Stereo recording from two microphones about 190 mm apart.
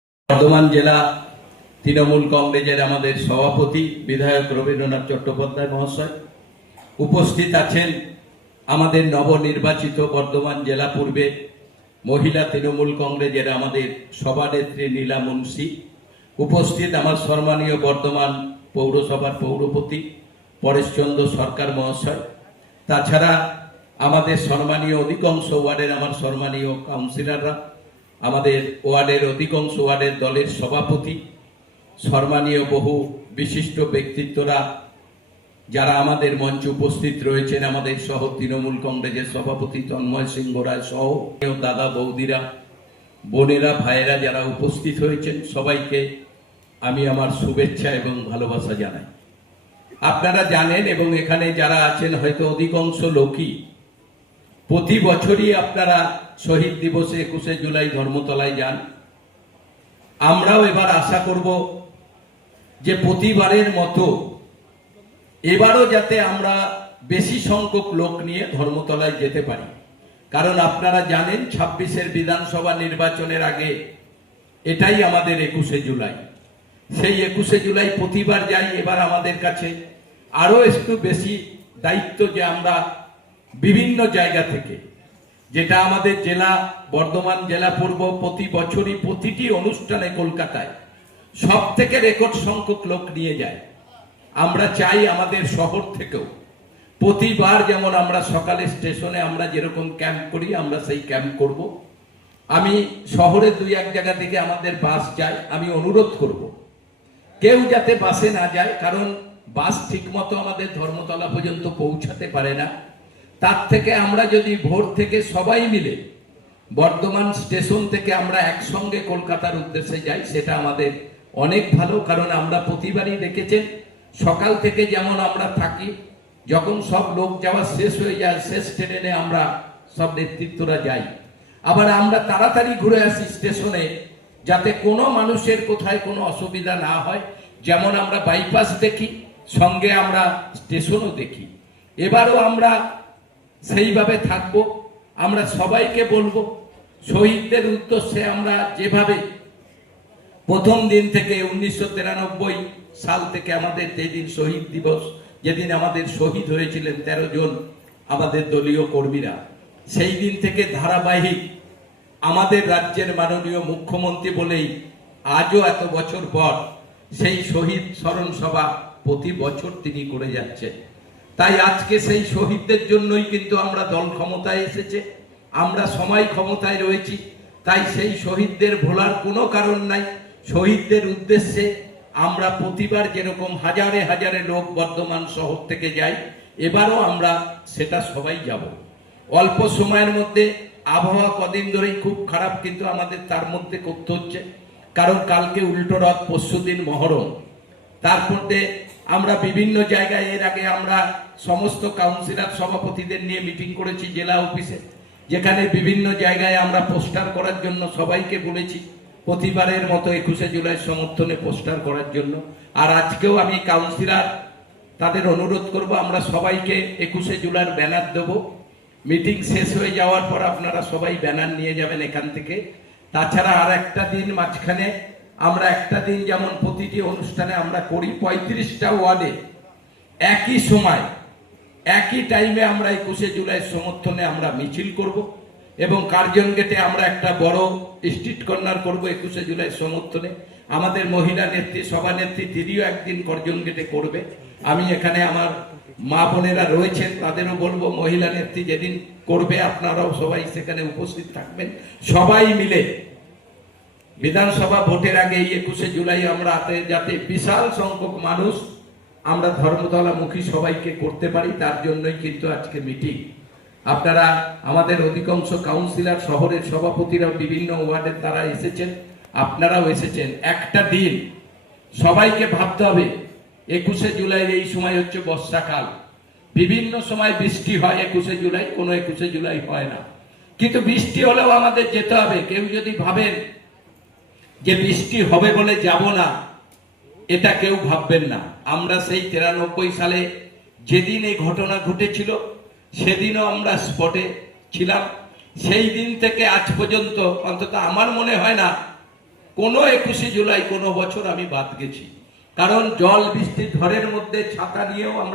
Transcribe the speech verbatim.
বর্ধমান জেলা তৃণমূল কংগ্রেসের আমাদের সভাপতি বিধায়ক রবীন্দ্রনাথ চট্টোপাধ্যায় মহাশয়, উপস্থিত আছেন আমাদের নবনির্বাচিত বর্ধমান জেলা পূর্বে মহিলা তৃণমূল কংগ্রেসের আমাদের সভানেত্রী নীলা মুন্সি, উপস্থিত আমার সম্মানীয় বর্ধমান পৌরসভার পৌরপতি পরেশচন্দ্র সরকার মহাশয়, তাছাড়া আমাদের সম্মানীয় অধিকাংশ ওয়ার্ডের আমার সম্মানীয় কাউন্সিলররা, আমাদের ওয়ার্ডের অধিকাংশ ওয়ার্ডের দলের সভাপতি, সম্মানীয় বহু বিশিষ্ট ব্যক্তিত্বরা যারা আমাদের মঞ্চে উপস্থিত রয়েছেন, আমাদের সহ তৃণমূল কংগ্রেসের সভাপতি তন্ময় সিংহ রায় সহ দাদা বৌদিরা, বোনেরা, ভাইয়েরা যারা উপস্থিত হয়েছেন, সবাইকে আমি আমার শুভেচ্ছা এবং ভালোবাসা জানাই। আপনারা জানেন এবং এখানে যারা আছেন হয়তো অধিকাংশ লোকই প্রতি বছরই আপনারা শহীদ দিবসে একুশে জুলাই ধর্মতলায় যান। আমরাও এবার আশা করব যে প্রতিবারের মতো এবারও যাতে আমরা বেশি সংখ্যক লোক নিয়ে ধর্মতলায় যেতে পারি, কারণ আপনারা জানেন ছাব্বিশের বিধানসভা নির্বাচনের আগে এটাই আমাদের একুশে জুলাই। সেই একুশে জুলাই প্রতিবার যাই, এবার আমাদের কাছে আরও একটু বেশি দায়িত্ব যে আমরা বিভিন্ন জায়গা থেকে, যেটা আমাদের জেলা বর্ধমান জেলা পূর্ব প্রতি বছরই প্রতিটি অনুষ্ঠানে কলকাতায় সব থেকে রেকর্ড সংখ্যক লোক নিয়ে যায়। আমরা চাই আমাদের শহর থেকেও প্রতিবার যেমন আমরা সকালে স্টেশনে আমরা যেরকম ক্যাম্প করি আমরা সেই ক্যাম্প করব। আমি শহরের দুই এক জায়গা থেকে আমাদের বাস যায়, আমি অনুরোধ করব কেউ যাতে বাসে না যায়, কারণ বাস ঠিকমতো আমাদের ধর্মতলা পর্যন্ত পৌঁছাতে পারে না। তার থেকে আমরা যদি ভোর থেকে সবাই মিলে বর্ধমান স্টেশন থেকে আমরা একসঙ্গে কলকাতার উদ্দেশ্যে যাই, সেটা আমাদের অনেক ভালো। কারণ আমরা প্রতিবারই দেখেছেন সকাল থেকে যেমন আমরা থাকি, যখন সব লোক যাওয়া শেষ হয়ে যায় শেষ ট্রেনে আমরা সব নেতৃত্বরা যাই, আবার আমরা তাড়াতাড়ি ঘুরে আসি স্টেশনে, যাতে কোনো মানুষের কোথায় কোনো অসুবিধা না হয়। যেমন আমরা বাইপাস দেখি, সঙ্গে আমরা স্টেশনও দেখি। এবারও আমরা সেইভাবে থাকব। আমরা সবাইকে বলবো শহীদদের উদ্দেশ্যে আমরা যেভাবে প্রথম দিন থেকে উনিশশো তিরানব্বই সাল থেকে আমাদের যেদিন শহীদ দিবস, যেদিন আমাদের শহীদ হয়েছিলেন তেরো জন আমাদের দলীয় কর্মীরা, সেই দিন থেকে ধারাবাহিক আমাদের রাজ্যের মাননীয় মুখ্যমন্ত্রী বলেই আজও এত বছর পর সেই শহীদ স্মরণ সভা প্রতি বছর তিনি করে যাচ্ছেন। তাই আজকে সেই শহীদদের জন্যই কিন্তু আমরা দল ক্ষমতায় এসেছে, আমরা সময় ক্ষমতায় রয়েছি। তাই সেই শহীদদের ভোলার কোনো কারণ নাই। শহীদদের উদ্দেশ্যে আমরা প্রতিবার যেরকম হাজারে হাজারে লোক বর্ধমান শহর থেকে যাই, এবারও আমরা সেটা সবাই যাব। অল্প সময়ের মধ্যে আবহাওয়া কদিন ধরেই খুব খারাপ, কিন্তু আমাদের তার মধ্যে করতে হচ্ছে, কারণ কালকে উল্টো রথ, পরশু দিন মহরম। তার মধ্যে আমরা বিভিন্ন জায়গায় এর আগে আমরা সমস্ত কাউন্সিলর সভাপতিদের নিয়ে মিটিং করেছি জেলা অফিসে, যেখানে বিভিন্ন জায়গায় আমরা পোস্টার করার জন্য সবাইকে বলেছি, প্রতিবারের মতো একুশে জুলাই সমর্থনে পোস্টার করার জন্য। আর আজকেও আমি কাউন্সিলর তাদের অনুরোধ করব, আমরা সবাইকে একুশে জুলাইয়ের ব্যানার দেব। মিটিং শেষ হয়ে যাওয়ার পর আপনারা সবাই ব্যানার নিয়ে যাবেন এখান থেকে। তাছাড়া আর একটা দিন মাঝখানে আমরা একটা দিন যেমন প্রতিটি অনুষ্ঠানে আমরা করি, পঁয়ত্রিশটা ওয়ার্ডে একই সময় একই টাইমে আমরা একুশে জুলাই সমর্থনে আমরা মিছিল করব এবং কার্জন গেটে আমরা একটা বড় স্ট্রিট কর্নার করব একুশে জুলাই সমর্থনে। আমাদের মহিলা নেত্রী, সভানেত্রী তিনিও একদিন কার্জন গেটে করবে। আমি এখানে আমার মা বোনেরা রয়েছেন তাদেরও বলবো, মহিলা নেত্রী যেদিন করবে আপনারাও সবাই সেখানে উপস্থিত থাকবেন। সবাই মিলে বিধানসভা ভোটের আগে এই একুশে জুলাই আমরা যাতে বিশাল সংখ্যক মানুষ আমরা ধর্মতলামুখী সবাইকে করতে পারি, তার জন্যই কিন্তু আজকে মিটিং। আপনারা আমাদের অধিকাংশ কাউন্সিলর, শহরের সভাপতিরা বিভিন্ন ওয়ার্ডে তারা এসেছেন, আপনারাও এসেছেন। একটা দিন সবাইকে ভাবতে হবে, একুশে জুলাই এই সময় হচ্ছে বর্ষাকাল, বিভিন্ন সময় বৃষ্টি হয়, একুশে জুলাই কোনো একুশে জুলাই হয় না, কিন্তু বৃষ্টি হলেও আমাদের যেতে হবে। কেউ যদি ভাবেন যে বৃষ্টি হবে বলে যাব না, এটা কেউ ভাববেন না। আমরা সেই তিরানব্বই সালে যেদিন এই ঘটনা ঘটেছিল সেদিনও আমরা স্পটে ছিলাম। সেই দিন থেকে আজ পর্যন্ত অন্তত আমার মনে হয় না কোনো একুশে জুলাই কোনো বছর আমি বাদ গেছি, কারণ জল বৃষ্টি ঝড়ের মধ্যে ছাতা নিয়েও আমরা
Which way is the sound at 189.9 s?
65° left (ahead or behind).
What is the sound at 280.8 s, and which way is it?
A man's voice, 70° left (ahead or behind).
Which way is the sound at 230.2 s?
65° left (ahead or behind).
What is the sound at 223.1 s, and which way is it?
A man's voice, 60° left (ahead or behind).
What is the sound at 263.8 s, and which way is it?
A man's voice, 60° left (ahead or behind).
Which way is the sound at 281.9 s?
65° left (ahead or behind).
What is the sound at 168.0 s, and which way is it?
A man's voice, 65° left (ahead or behind).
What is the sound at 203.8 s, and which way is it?
A man's voice, 65° left (ahead or behind).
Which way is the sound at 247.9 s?
65° left (ahead or behind).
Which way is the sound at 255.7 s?
65° left (ahead or behind).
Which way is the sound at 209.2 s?
65° left (ahead or behind).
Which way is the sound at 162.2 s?
60° left (ahead or behind).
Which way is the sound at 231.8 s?
65° left (ahead or behind).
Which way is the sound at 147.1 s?
65° left (ahead or behind).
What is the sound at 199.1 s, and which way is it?
A man's voice, 65° left (ahead or behind).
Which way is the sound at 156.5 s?
65° left (ahead or behind).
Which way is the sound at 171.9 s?
65° left (ahead or behind).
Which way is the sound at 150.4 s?
60° left (ahead or behind).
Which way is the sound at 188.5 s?
60° left (ahead or behind).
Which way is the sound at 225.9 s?
65° left (ahead or behind).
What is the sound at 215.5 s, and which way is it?
A man's voice, 65° left (ahead or behind).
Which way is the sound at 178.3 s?
65° left (ahead or behind).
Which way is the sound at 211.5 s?
65° left (ahead or behind).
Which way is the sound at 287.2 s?
65° left (ahead or behind).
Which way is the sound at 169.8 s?
65° left (ahead or behind).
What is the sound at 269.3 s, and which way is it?
A man's voice, 70° left (ahead or behind).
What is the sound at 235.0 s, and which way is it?
A man's voice, 65° left (ahead or behind).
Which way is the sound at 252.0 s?
65° left (ahead or behind).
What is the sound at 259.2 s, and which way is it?
A man's voice, 60° left (ahead or behind).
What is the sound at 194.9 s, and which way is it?
A man's voice, 65° left (ahead or behind).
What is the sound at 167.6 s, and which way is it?
A man's voice, 80° left.